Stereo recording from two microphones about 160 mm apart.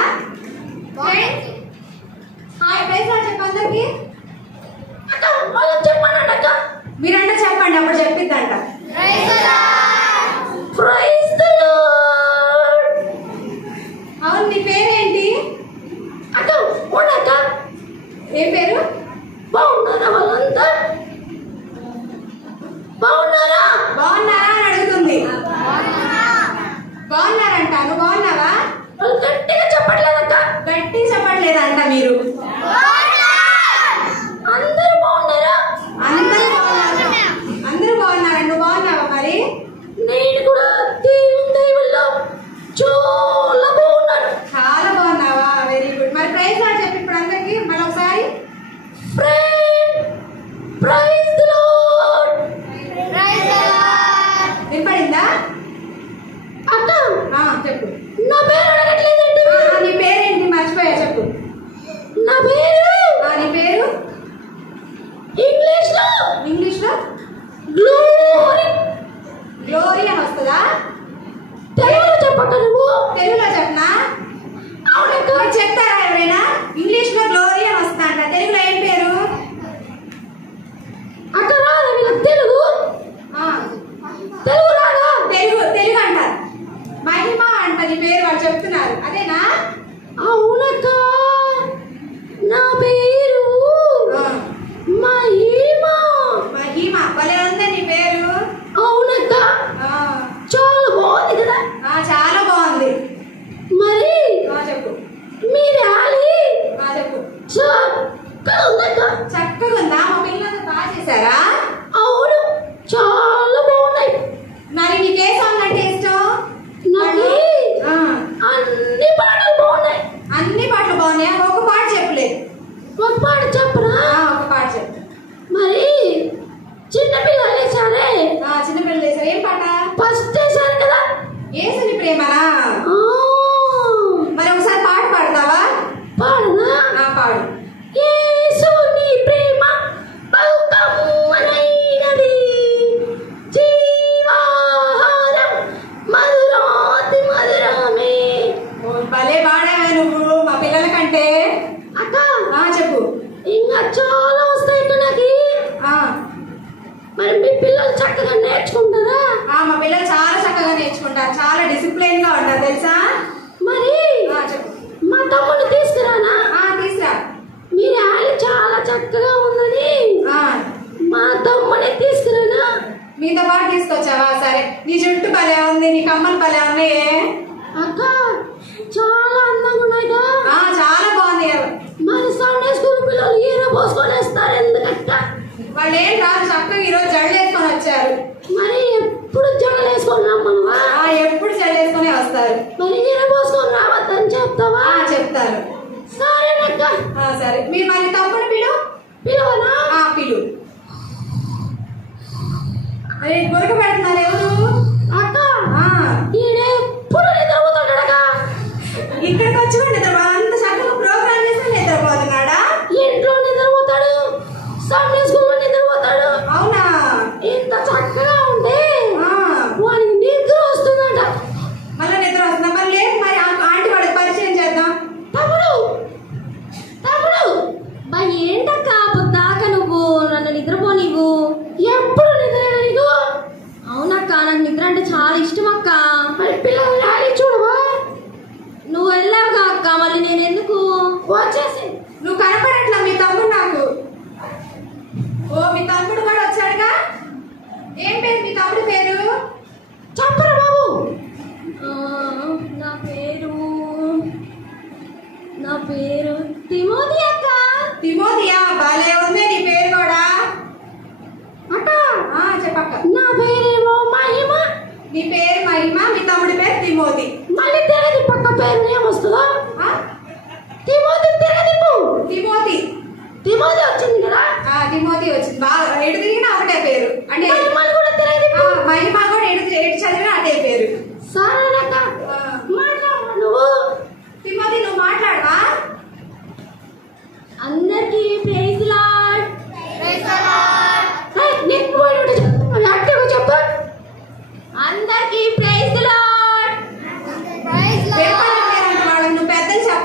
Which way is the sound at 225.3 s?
30° left (ahead or behind).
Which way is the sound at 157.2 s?
30° left (ahead or behind).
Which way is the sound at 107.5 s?
30° left (ahead or behind).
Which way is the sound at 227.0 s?
30° left (ahead or behind).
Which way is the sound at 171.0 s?
30° left (ahead or behind).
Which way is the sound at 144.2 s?
30° left (ahead or behind).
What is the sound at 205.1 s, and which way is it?
Music, 30° left (ahead or behind).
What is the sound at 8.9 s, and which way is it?
Child singing, 25° right (ahead or behind).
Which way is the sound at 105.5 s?
30° left (ahead or behind).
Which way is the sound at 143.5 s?
30° left (ahead or behind).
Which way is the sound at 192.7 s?
30° left (ahead or behind).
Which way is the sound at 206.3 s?
30° left (ahead or behind).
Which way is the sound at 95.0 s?
30° left (ahead or behind).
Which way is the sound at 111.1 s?
30° left (ahead or behind).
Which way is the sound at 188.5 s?
30° left (ahead or behind).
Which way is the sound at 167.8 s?
30° left (ahead or behind).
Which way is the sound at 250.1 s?
30° left (ahead or behind).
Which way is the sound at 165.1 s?
30° left (ahead or behind).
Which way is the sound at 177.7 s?
30° left (ahead or behind).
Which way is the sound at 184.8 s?
30° left (ahead or behind).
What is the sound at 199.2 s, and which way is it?
Speech, 30° left (ahead or behind).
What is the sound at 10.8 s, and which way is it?
Child singing, 30° left (ahead or behind).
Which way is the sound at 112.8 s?
30° left (ahead or behind).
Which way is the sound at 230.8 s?
30° left (ahead or behind).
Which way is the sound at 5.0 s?
30° left (ahead or behind).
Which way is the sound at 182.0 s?
30° left (ahead or behind).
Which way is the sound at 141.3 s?
30° left (ahead or behind).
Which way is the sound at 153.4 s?
30° left (ahead or behind).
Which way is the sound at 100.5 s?
30° left (ahead or behind).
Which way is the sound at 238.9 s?
30° left (ahead or behind).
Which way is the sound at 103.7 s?
30° left (ahead or behind).